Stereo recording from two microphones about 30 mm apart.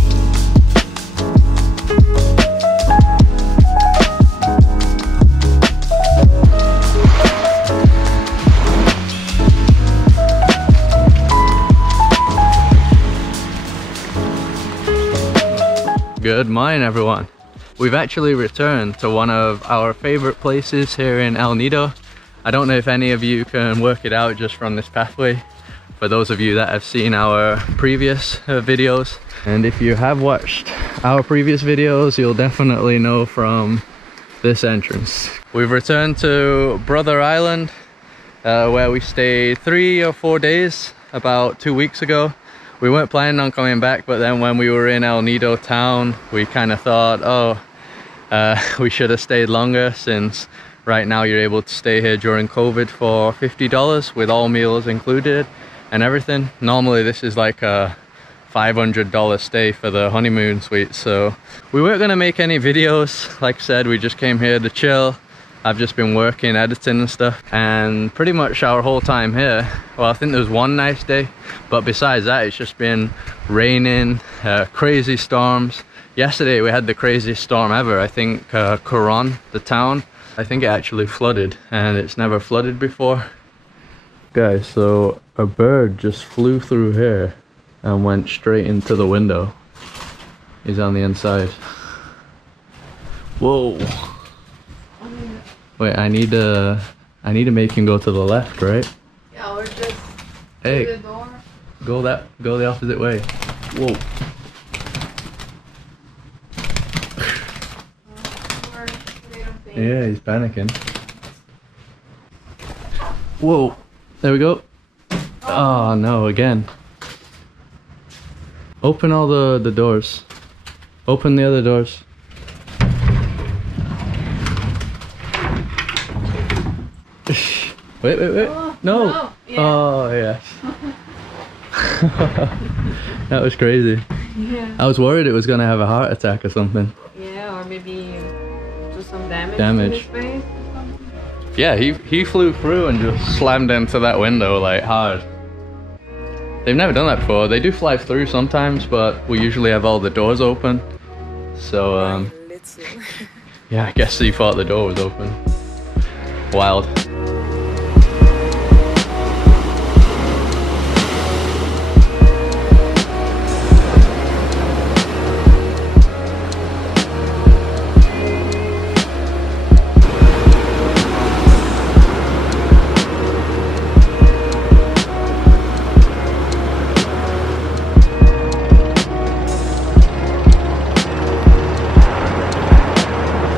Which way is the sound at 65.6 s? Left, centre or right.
Left.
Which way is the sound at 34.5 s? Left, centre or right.
Left.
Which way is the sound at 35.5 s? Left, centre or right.
Left.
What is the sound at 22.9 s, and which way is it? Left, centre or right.
Speech, left.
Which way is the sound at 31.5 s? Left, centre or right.
Centre.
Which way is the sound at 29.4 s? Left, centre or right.
Centre.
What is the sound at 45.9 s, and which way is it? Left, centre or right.
Speech, left.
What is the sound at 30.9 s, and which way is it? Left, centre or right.
Speech, centre.